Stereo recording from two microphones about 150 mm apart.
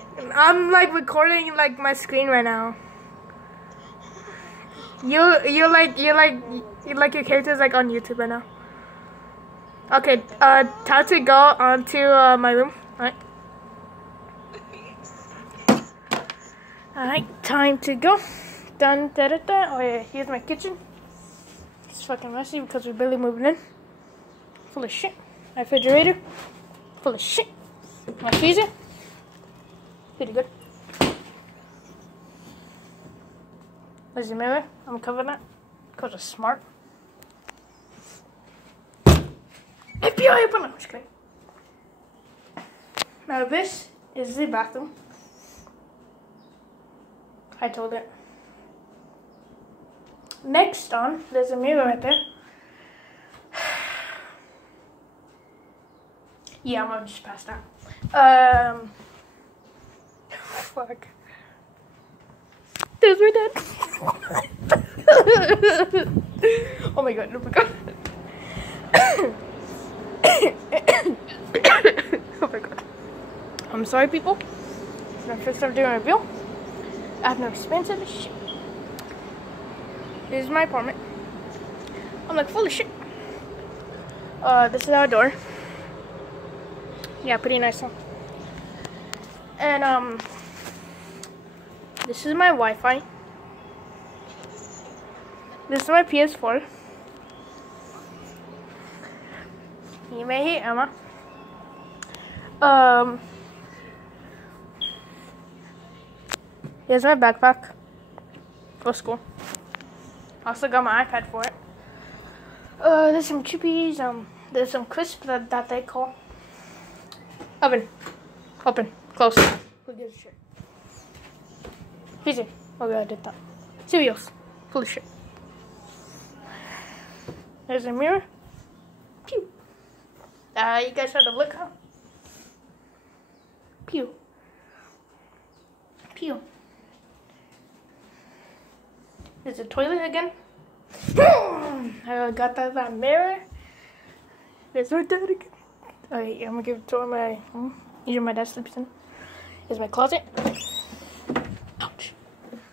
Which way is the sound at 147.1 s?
20° left (ahead or behind).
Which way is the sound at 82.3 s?
Centre (ahead or behind).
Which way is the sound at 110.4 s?
Centre (ahead or behind).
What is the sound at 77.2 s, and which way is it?
A woman's voice, 10° left (ahead or behind).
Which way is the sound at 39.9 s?
25° left (ahead or behind).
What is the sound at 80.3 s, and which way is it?
A man's voice, centre (ahead or behind).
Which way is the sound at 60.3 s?
20° right (ahead or behind).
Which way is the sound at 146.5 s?
5° left (ahead or behind).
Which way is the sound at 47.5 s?
15° left (ahead or behind).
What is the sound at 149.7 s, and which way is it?
A woman's voice, 25° left (ahead or behind).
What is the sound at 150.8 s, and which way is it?
Rodents, 30° left (ahead or behind).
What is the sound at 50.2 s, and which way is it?
A woman's voice, 20° left (ahead or behind).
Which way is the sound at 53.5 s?
10° left (ahead or behind).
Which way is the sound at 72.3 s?
5° right (ahead or behind).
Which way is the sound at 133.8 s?
10° left (ahead or behind).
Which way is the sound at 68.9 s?
20° right (ahead or behind).